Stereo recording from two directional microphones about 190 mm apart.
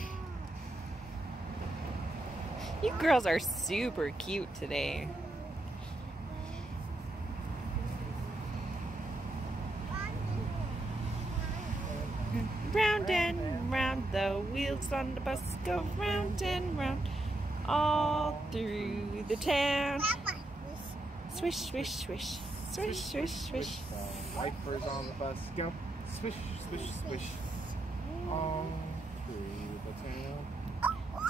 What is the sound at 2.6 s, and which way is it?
Speech, centre (ahead or behind).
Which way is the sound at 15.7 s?
Centre (ahead or behind).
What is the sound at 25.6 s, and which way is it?
Speech, 35° left (ahead or behind).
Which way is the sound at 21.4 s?
Centre (ahead or behind).